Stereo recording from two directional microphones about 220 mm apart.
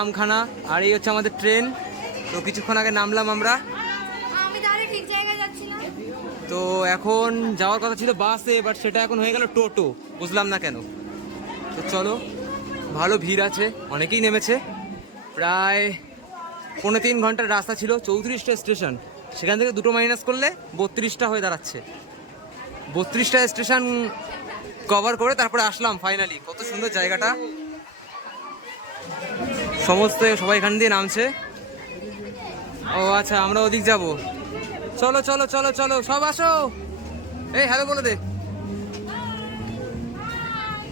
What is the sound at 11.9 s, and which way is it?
Speech, 20° right (ahead or behind).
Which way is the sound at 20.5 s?
20° right (ahead or behind).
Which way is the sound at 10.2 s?
15° right (ahead or behind).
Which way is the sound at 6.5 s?
15° right (ahead or behind).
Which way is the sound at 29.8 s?
10° right (ahead or behind).